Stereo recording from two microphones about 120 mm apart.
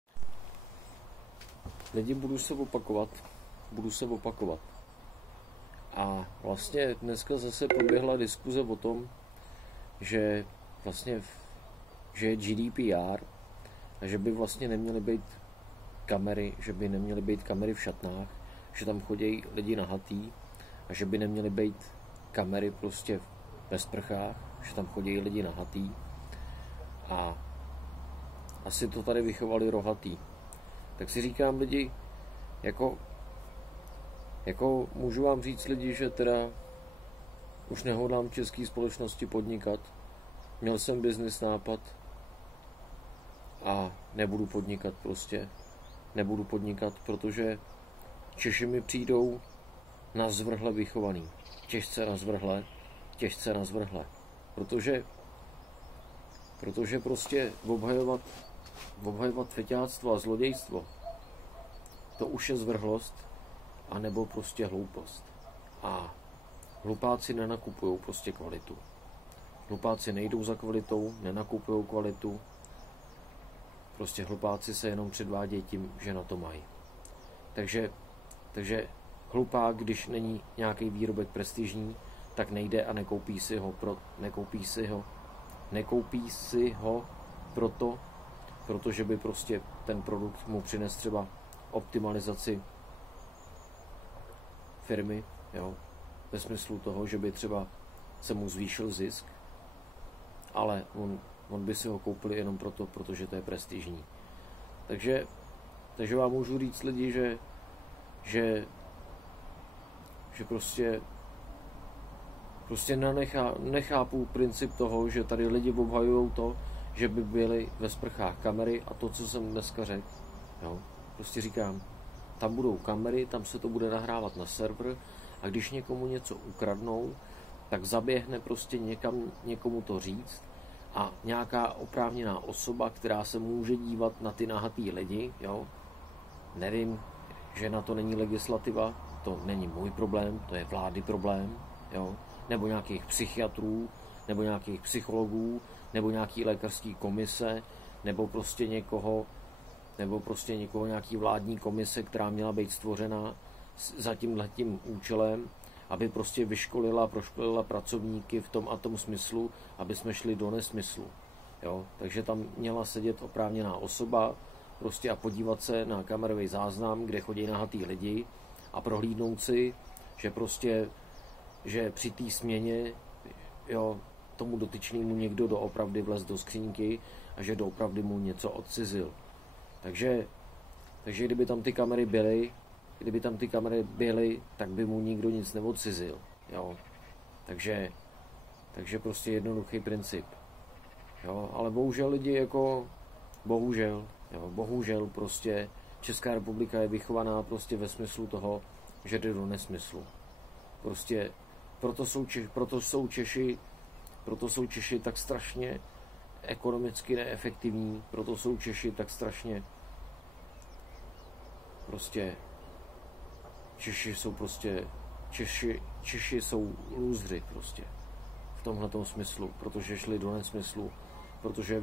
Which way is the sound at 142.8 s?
15° left (ahead or behind).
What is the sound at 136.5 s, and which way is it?
Speech, 15° left (ahead or behind).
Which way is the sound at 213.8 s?
15° left (ahead or behind).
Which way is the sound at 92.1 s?
15° left (ahead or behind).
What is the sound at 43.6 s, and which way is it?
A man's voice, 20° left (ahead or behind).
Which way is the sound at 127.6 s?
15° left (ahead or behind).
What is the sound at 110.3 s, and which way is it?
Speech, 15° left (ahead or behind).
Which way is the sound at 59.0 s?
15° left (ahead or behind).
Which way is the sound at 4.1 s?
20° left (ahead or behind).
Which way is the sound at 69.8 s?
15° left (ahead or behind).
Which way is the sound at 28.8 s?
20° left (ahead or behind).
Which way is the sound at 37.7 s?
20° left (ahead or behind).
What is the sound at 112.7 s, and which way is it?
Speech, 15° left (ahead or behind).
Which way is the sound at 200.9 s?
15° left (ahead or behind).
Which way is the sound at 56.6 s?
20° left (ahead or behind).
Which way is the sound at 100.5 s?
15° left (ahead or behind).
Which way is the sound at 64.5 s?
15° left (ahead or behind).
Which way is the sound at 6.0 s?
20° left (ahead or behind).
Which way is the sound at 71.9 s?
15° left (ahead or behind).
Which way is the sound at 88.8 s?
15° left (ahead or behind).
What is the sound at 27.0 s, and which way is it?
Speech, 20° left (ahead or behind).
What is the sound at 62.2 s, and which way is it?
Speech, 15° left (ahead or behind).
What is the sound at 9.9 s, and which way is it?
Speech, 20° left (ahead or behind).